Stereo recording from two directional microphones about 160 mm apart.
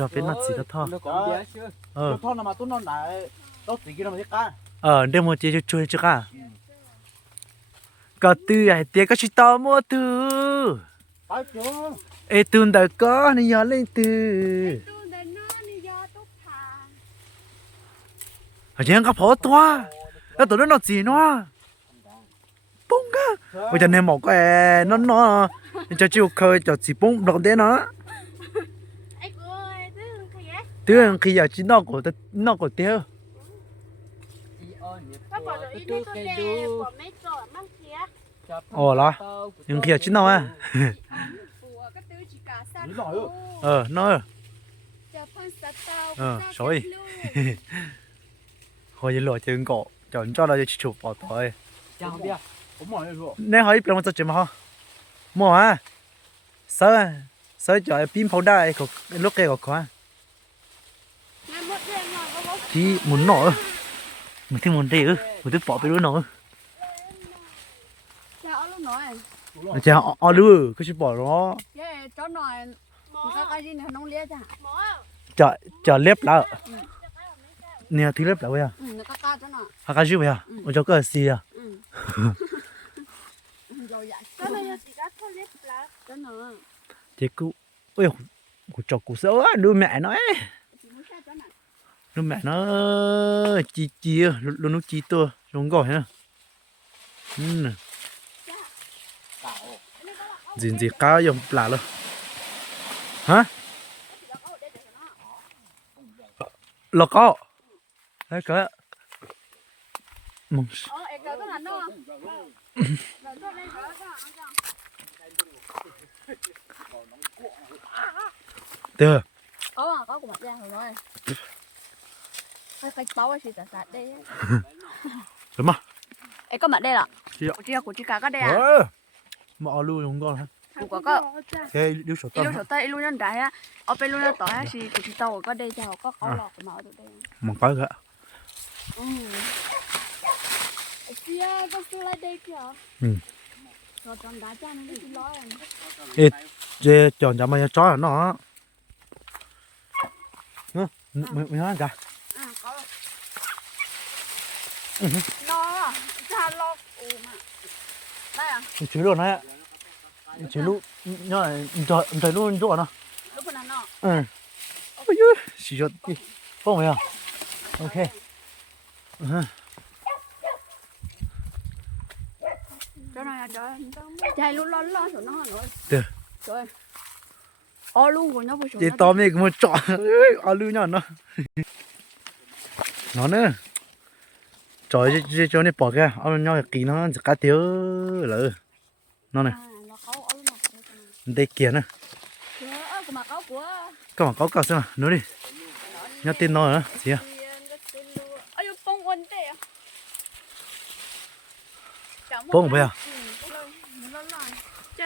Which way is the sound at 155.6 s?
20° left (ahead or behind).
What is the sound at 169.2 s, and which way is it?
Speech, 30° right (ahead or behind).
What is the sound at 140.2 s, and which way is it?
Bird, 90° left.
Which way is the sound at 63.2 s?
10° left (ahead or behind).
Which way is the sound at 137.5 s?
45° right (ahead or behind).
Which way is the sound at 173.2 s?
40° right (ahead or behind).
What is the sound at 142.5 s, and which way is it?
Speech, 30° left (ahead or behind).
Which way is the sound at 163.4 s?
20° left (ahead or behind).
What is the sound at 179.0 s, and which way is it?
Speech, 5° left (ahead or behind).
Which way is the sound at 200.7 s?
35° left (ahead or behind).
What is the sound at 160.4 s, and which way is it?
Speech, 10° left (ahead or behind).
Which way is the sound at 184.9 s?
10° left (ahead or behind).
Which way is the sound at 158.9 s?
15° left (ahead or behind).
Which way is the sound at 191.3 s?
15° left (ahead or behind).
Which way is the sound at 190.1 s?
15° left (ahead or behind).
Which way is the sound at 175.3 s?
55° right (ahead or behind).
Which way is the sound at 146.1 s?
30° left (ahead or behind).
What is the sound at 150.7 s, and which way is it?
Speech, 10° left (ahead or behind).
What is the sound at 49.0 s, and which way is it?
Speech, 10° left (ahead or behind).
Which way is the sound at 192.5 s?
15° left (ahead or behind).